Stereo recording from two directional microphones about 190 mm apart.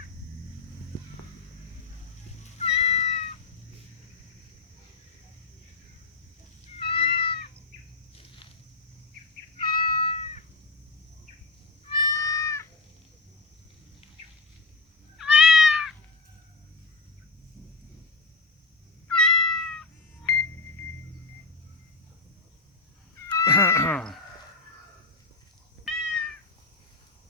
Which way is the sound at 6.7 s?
30° left (ahead or behind).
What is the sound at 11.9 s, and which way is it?
Cat, 20° left (ahead or behind).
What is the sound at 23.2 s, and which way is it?
Cat, 10° left (ahead or behind).